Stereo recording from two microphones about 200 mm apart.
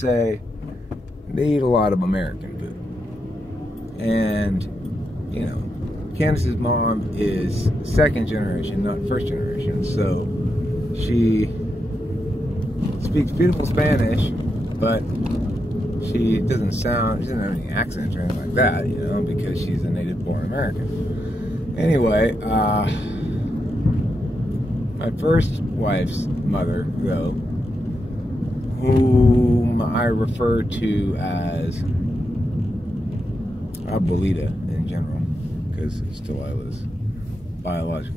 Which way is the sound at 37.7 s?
60° left (ahead or behind).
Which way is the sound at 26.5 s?
65° left (ahead or behind).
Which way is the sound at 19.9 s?
60° left (ahead or behind).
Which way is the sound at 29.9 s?
60° left (ahead or behind).